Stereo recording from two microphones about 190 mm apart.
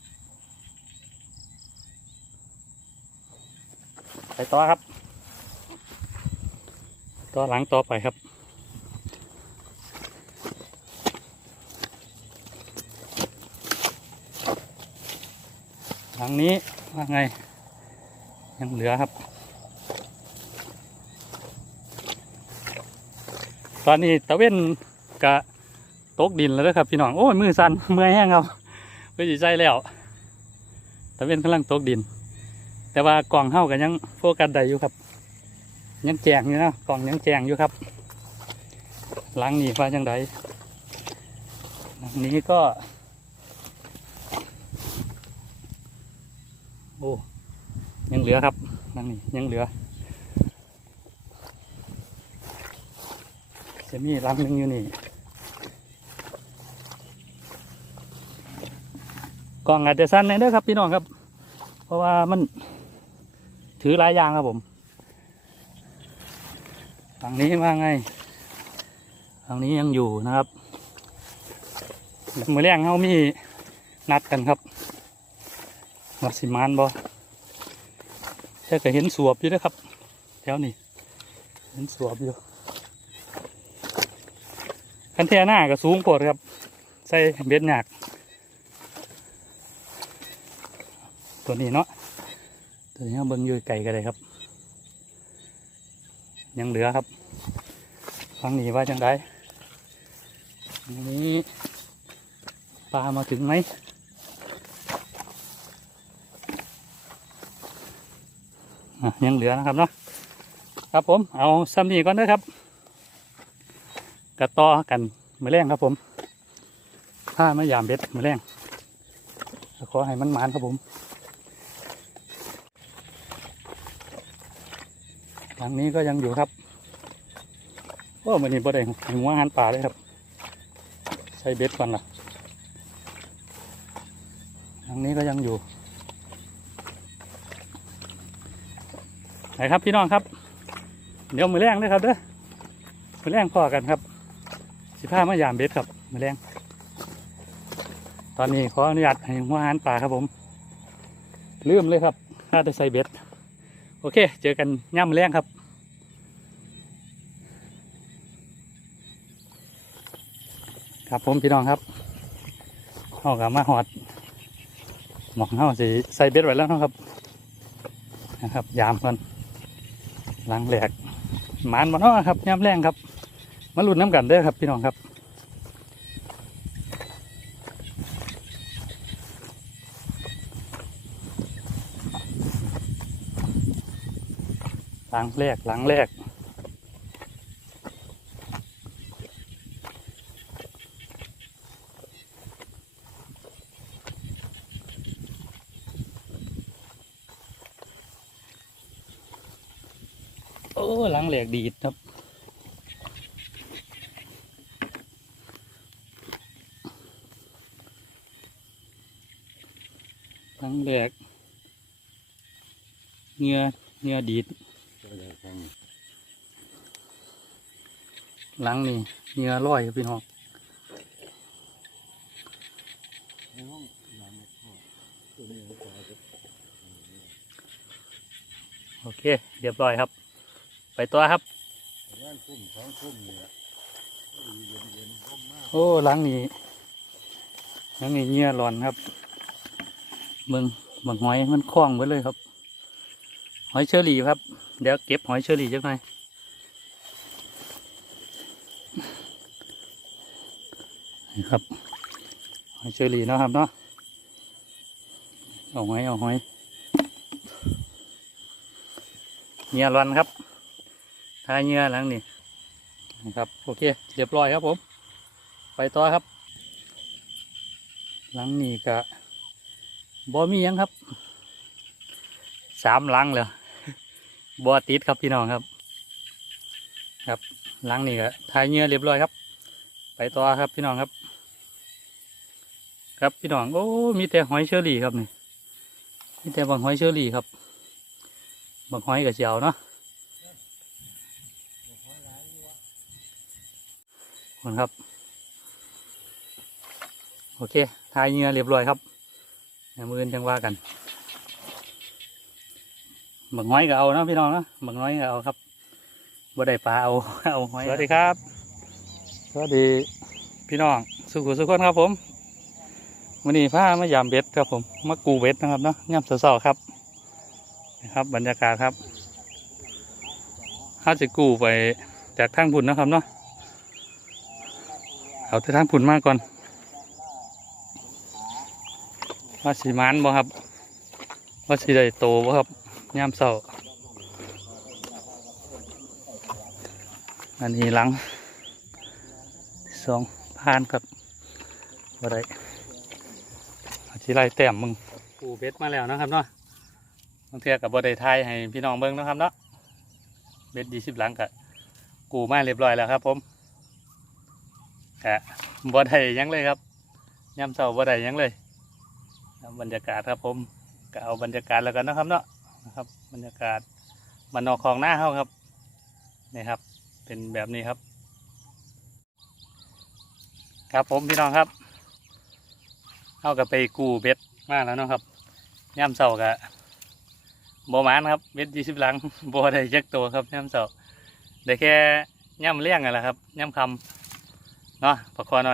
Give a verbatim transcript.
ไปต่อครับต่อหลังต่อไปครับหลังนี้ว่าไงยังเหลือครับตอนนี้ตะเว้นกะตกดินแล้วนะครับพี่น้องโอ้ยมือสั่นเมื่อยแห้งครับเพื่อจะใจแล้วตะเว้นกำลังตกดินแต่ว่ากล่องเท่ากันยังโฟกัสได้อยู่ครับยังแจงอยู่นะกล่องยังแจงอยู่ครับหลังนี้ว่าจังไดหลังนี้ก็โอ้ยังเหลือครับหลังนี้ยังเหลือจะมีหลังนึงอยู่นี่กล่องอาจจะสั้นหน่อยด้วยครับพี่น้องครับเพราะว่ามันถือหลายอย่างครับผมฝั่งนี้ว่าไงฝั่งนี้ยังอยู่นะครับมือแรงเขามีนัดกันครับวัดสิมานบอแค่ก็เห็นสวบอยู่ด้วยครับแถวนี้เห็นสวบอยู่คันเทียหน้าก็สูงโคตรครับใส่เบ็ดหนักตัวนี้เนาะตัวนี้เบิ้งยืดไก่กันเลยครับยังเหลือครับฟังหนีว่าจังไดนี้ปลามาถึงไหมยังเหลือนะครับเนาะครับผมเอาซ้ำนี้ก่อนนะครับกระต่อกันมือแรงครับผมถ้าไม่ยามเบ็ดมือแรงขอให้มันหมานครับผมหลังนี้ก็ยังอยู่ครับโอ้มันนี่บ่ได้หัวหันป่าเลยครับใช้เบ็ดก่อนล่ะหลังนี้ก็ยังอยู่ไหนครับพี่น้องครับเดี๋ยวมือแรงเลยครับเด้อมือแรงพอกันครับสิผ้ามายามเบ็ดครับมือแรงตอนนี้ขออนุญาตให้หัวหันป่าครับผมลืมเลยครับถ้าจะใส่เบ็ดโอเคเจอกันย่ำแรงครับครับผมพี่น้องครับเอากลับมาหอดหมอกเข้าสิใส่เบ็ดไว้แล้วนะครับนะครับยามกันล้างแหลกหมานมาเนาะครับย่ำแรงครับมาลุ้นน้ำกันเด้อครับพี่น้องครับหลังแรกหลังแรกโอ้หลังแรกดีดครับหลังแรก เงือเงือดีดหลังนี่เงือร้อยครับพี่น้องโอเคเรียบร้อยครับไปต่อครับโอ้หลังนี่หลังนี่เงือร้อนครับเบิ่งบางหอยมันคล้องไว้เลยครับหอยเชอรี่ครับเดี๋ยวเก็บหอยเชอรี่จังหน่อยนี่ครับหอยเชอรี่เนาะครับเนาะเอาหอยเอาหอยเงี้ยร้อนครับทาเงี้ยหลังนี่นะครับโอเคเรียบร้อยครับผมไปต่อครับหลังนี่กะบ่มียังครับสามหลังเลยบ่ติดครับพี่น้องครับครับหลังนี่ก็ทายเงี้ยเรียบร้อยครับไปต่อครับพี่น้องครับครับพี่น้องโอ้มีแต่หอยเชอรี่ครับนี่มีแต่บางหอยเชอรี่ครับบางหอยกับเจียวเนาะคนครับโอเคทายเงี้ยเรียบร้อยครับในมือจังว่ากันบางหอยก็เอานะพี่น้องนะบางหอยก็เอาครับบ่ได้ปลาเอาเอาหอยสวัสดีครับสวัสดีพี่น้องสุขุสุขคนครับผมวันนี้พามายามเบ็ดครับผมมากูเบ็ดนะครับเนาะย่ำเสาๆครับนะครับบรรยากาศครับถ้าจะกูไปจากทางพุ่นนะครับเนาะเอาแต่ทางพุ่นมากก่อนว่าสีมันบ่ครับว่าสีได้โตบ่ครับย่ำเสาอันนี้หลังสองพานครับอะไรสีไรแต้มมึงปูเบ็ดมาแล้วนะครับเนาะบางเทียกับบไดไทยให้พี่น้องเบิ้งนะครับเนาะเบ็ดดีสิบหลังกับกูมาเรียบร้อยแล้วครับผมกะบไดยังเลยครับย่ำเสาบไดยังเลยบรรยากาศครับผมก็เอาบรรยากาศแล้วกันนะครับเนาะนะครับบรรยากาศมันนอกคลองหน้าเขาครับนี่ครับเป็นแบบนี้ครับครับผมพี่น้องครับเอากับไปกูเบ็ดมากแล้วนะครับย่ำเสากะโบมานครับเบ็ดยี่สิบหลังโบได้เจ็กตัวครับย่ำเสาได้แค่ย่ำเลี้ยงอะไรครับย่ำคำเนาะปะคอหน่อย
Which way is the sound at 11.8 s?
25° right (ahead or behind).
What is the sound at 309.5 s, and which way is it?
Speech, 20° left (ahead or behind).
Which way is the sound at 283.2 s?
10° right (ahead or behind).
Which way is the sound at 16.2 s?
10° left (ahead or behind).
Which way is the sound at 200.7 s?
30° left (ahead or behind).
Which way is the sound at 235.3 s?
20° left (ahead or behind).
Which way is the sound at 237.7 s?
15° left (ahead or behind).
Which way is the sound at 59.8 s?
15° right (ahead or behind).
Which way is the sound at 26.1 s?
5° right (ahead or behind).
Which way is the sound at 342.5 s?
Centre (ahead or behind).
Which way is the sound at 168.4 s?
10° left (ahead or behind).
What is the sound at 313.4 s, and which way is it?
Speech, centre (ahead or behind).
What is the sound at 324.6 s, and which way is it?
Insect, centre (ahead or behind).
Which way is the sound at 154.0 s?
Centre (ahead or behind).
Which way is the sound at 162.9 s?
15° left (ahead or behind).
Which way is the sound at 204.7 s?
50° left (ahead or behind).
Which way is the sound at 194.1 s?
10° left (ahead or behind).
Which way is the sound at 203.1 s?
55° left (ahead or behind).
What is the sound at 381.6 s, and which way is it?
A man's voice, centre (ahead or behind).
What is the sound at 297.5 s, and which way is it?
Speech, 20° right (ahead or behind).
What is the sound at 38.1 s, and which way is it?
Horse, 20° right (ahead or behind).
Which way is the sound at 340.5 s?
5° left (ahead or behind).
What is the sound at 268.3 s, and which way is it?
Speech, 15° right (ahead or behind).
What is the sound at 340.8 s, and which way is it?
Speech, 20° left (ahead or behind).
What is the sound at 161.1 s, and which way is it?
Speech, 15° left (ahead or behind).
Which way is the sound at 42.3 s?
20° right (ahead or behind).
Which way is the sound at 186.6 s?
15° left (ahead or behind).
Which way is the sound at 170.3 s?
15° left (ahead or behind).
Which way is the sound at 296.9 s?
5° right (ahead or behind).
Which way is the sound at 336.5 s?
35° left (ahead or behind).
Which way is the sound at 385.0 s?
5° left (ahead or behind).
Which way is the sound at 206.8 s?
20° left (ahead or behind).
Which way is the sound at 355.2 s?
5° left (ahead or behind).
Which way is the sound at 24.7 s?
10° right (ahead or behind).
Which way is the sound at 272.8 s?
15° right (ahead or behind).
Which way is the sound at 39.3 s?
Centre (ahead or behind).